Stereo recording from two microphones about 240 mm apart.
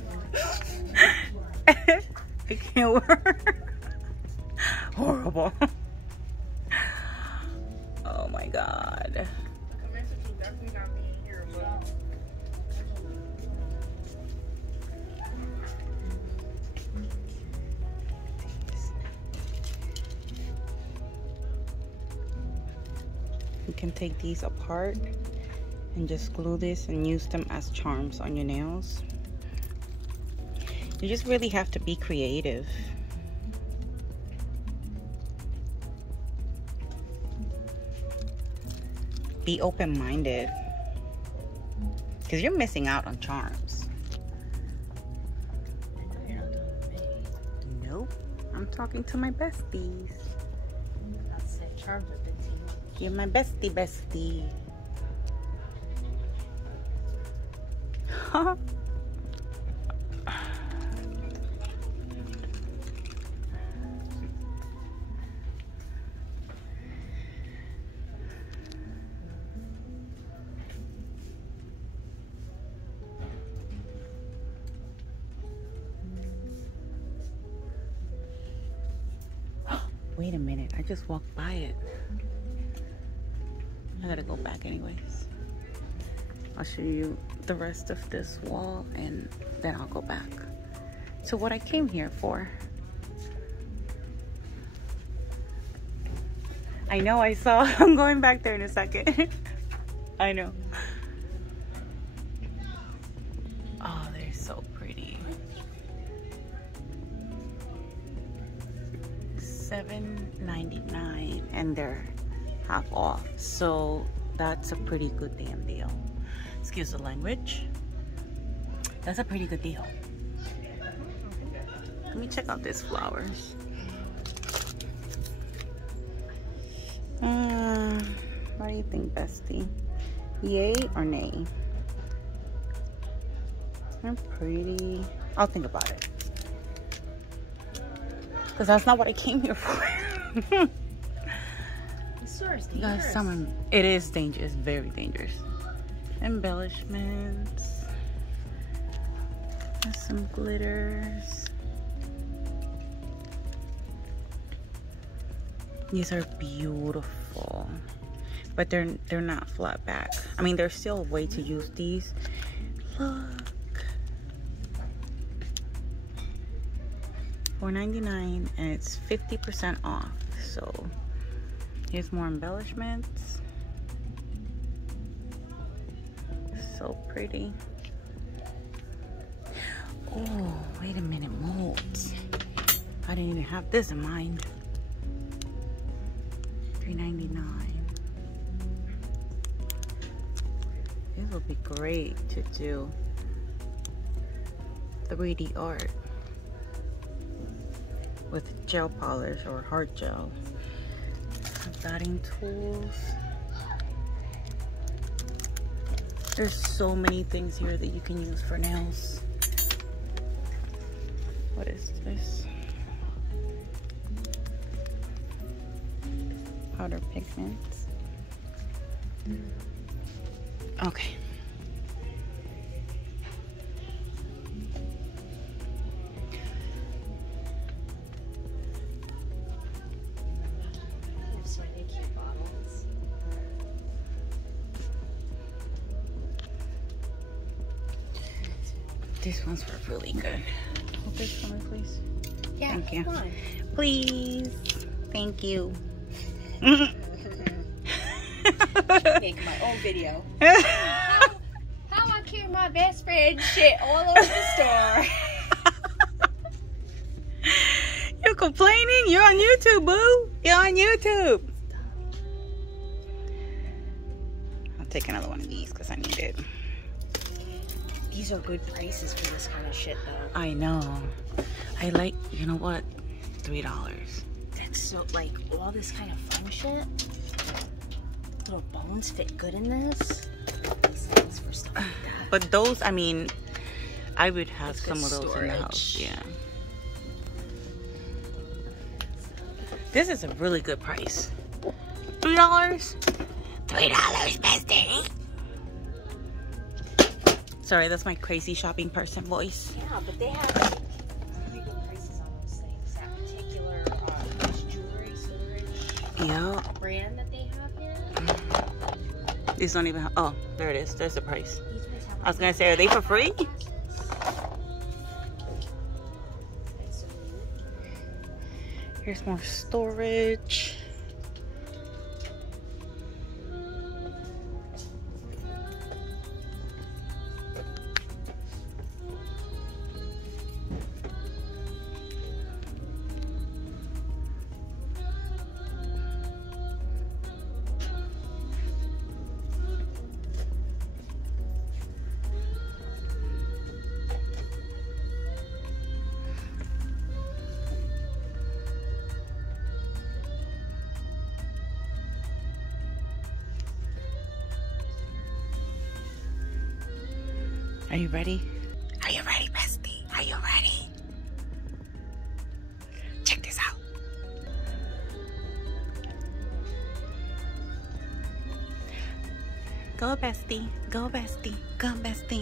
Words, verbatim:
It can't work. Horrible. Oh my god. You can take these apart and just glue this and use them as charms on your nails. You just really have to be creative. Be open-minded, because you're missing out on charms. Nope, I'm talking to my besties. I said charms are fifteen. You're my bestie bestie. Huh? Wait a minute, I just walked by it. I gotta go back anyways. I'll show you the rest of this wall and then I'll go back to what I came here for. I know I saw, I'm going back there in a second. I know. Oh, they're so pretty. seven ninety-nine and they're half off, so that's a pretty good damn deal. Excuse the language. That's a pretty good deal. Let me check out these flowers. Uh, what do you think, bestie? Yay or nay? They're pretty. I'll think about it. Because that's not what I came here for. This store is dangerous. Someone, it is dangerous, very dangerous. Embellishments. There's some glitters. These are beautiful, but they're they're not flat back. I mean, there's still a way to use these. Look. four ninety-nine and it's fifty percent off. So here's more embellishments. So pretty. Oh, wait a minute, molds. I didn't even have this in mind. three ninety-nine. This will be great to do three D art. with gel polish or hard gel. Dotting tools. There's so many things here that you can use for nails. What is this? Powder pigments. Okay. These ones were really good. Hold this for me, please. Yeah, thank you. Come on. Please. Thank you. Make my own video. how, how I carry my best friend shit all over the store. You're complaining? You're on YouTube, boo. You're on YouTube. I'll take another one of these because I need it. These are good prices for this kind of shit, though. I know. I like, you know what? Three dollars. That's so, like, all this kind of fun shit. Little bones fit good in this. Makes sense for stuff like that. But those, I mean, I would have it's some of those storage. in the house. Yeah. This is a really good price. Three dollars. Three dollars, bestie. Sorry, that's my crazy shopping person voice. Yeah, but they have like, pretty good prices on those things. That particular uh, jewelry storage yeah. brand that they have here. Mm-hmm. These don't even have, oh, there it is. There's the price. I was going to say, are they for free? Here's more storage. Are you ready? Are you ready, bestie? Are you ready? Check this out. Go, bestie. Go, bestie. Go, bestie.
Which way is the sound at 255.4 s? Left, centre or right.
Centre.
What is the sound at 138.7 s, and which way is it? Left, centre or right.
A woman's voice, centre.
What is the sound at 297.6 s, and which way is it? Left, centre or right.
Speech, centre.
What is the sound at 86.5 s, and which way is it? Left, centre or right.
Speech, centre.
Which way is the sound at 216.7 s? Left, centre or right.
Centre.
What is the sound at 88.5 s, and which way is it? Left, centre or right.
Speech, centre.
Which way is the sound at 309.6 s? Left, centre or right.
Centre.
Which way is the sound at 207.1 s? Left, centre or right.
Centre.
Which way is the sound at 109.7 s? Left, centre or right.
Centre.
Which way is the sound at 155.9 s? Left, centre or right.
Centre.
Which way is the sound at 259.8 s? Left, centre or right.
Centre.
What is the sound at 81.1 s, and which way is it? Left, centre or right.
Speech, centre.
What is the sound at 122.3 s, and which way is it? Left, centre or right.
Speech, centre.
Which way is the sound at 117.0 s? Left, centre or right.
Centre.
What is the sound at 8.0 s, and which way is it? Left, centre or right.
Music, centre.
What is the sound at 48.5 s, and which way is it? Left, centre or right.
Speech, centre.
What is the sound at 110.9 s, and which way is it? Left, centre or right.
Speech, centre.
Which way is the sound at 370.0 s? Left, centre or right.
Centre.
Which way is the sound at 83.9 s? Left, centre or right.
Centre.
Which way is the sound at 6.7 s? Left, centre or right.
Centre.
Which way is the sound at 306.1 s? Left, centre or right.
Centre.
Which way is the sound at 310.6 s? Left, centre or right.
Centre.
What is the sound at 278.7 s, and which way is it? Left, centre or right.
Speech, left.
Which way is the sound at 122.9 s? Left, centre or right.
Centre.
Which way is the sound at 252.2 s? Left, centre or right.
Left.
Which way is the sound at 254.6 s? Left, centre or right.
Left.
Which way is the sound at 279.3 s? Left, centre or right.
Left.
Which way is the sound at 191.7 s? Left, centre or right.
Centre.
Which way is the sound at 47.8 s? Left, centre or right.
Centre.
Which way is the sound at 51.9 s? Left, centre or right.
Left.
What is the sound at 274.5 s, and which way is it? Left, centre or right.
Speech, left.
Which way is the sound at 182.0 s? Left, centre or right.
Left.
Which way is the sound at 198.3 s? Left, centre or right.
Centre.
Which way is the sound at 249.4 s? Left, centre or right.
Left.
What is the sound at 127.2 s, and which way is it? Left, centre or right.
A woman's voice, right.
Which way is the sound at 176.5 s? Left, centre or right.
Centre.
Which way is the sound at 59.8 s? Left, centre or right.
Centre.